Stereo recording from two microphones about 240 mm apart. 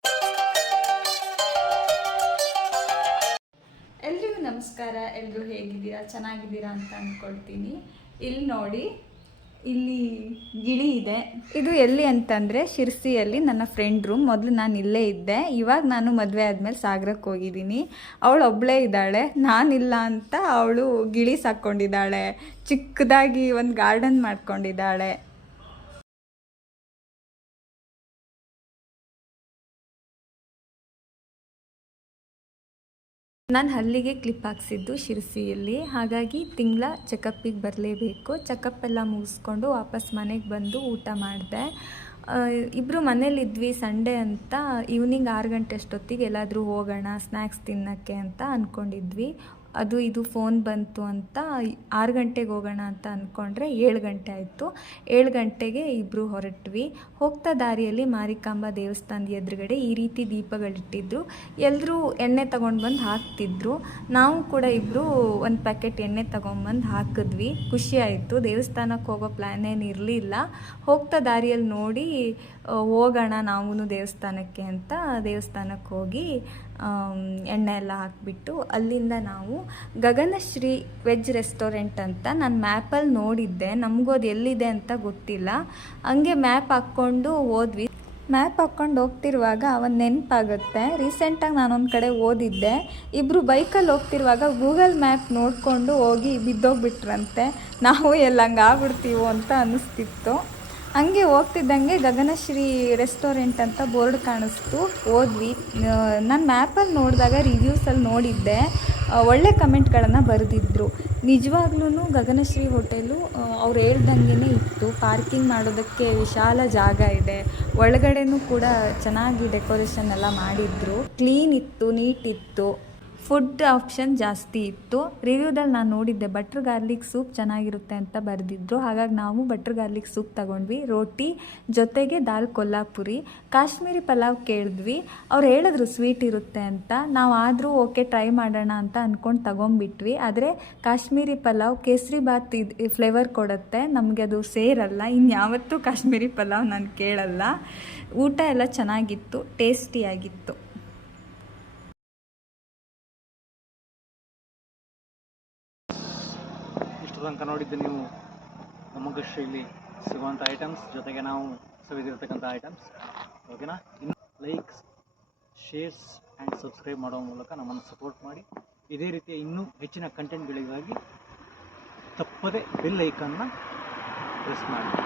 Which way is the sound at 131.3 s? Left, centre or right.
Centre.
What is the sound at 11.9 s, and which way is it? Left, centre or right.
A woman's voice, centre.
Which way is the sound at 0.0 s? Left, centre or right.
Centre.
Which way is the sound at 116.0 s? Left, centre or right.
Centre.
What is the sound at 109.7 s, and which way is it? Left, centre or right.
Speech, centre.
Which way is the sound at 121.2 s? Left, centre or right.
Centre.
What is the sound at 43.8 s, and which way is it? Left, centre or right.
A woman's voice, centre.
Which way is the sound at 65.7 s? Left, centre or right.
Centre.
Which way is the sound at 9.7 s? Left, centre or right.
Centre.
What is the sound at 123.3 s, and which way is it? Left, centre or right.
A woman's voice, centre.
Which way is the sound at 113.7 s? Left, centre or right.
Centre.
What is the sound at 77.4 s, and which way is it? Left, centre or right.
A woman's voice, centre.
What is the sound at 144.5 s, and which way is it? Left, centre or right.
A woman's voice, centre.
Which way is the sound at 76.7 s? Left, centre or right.
Centre.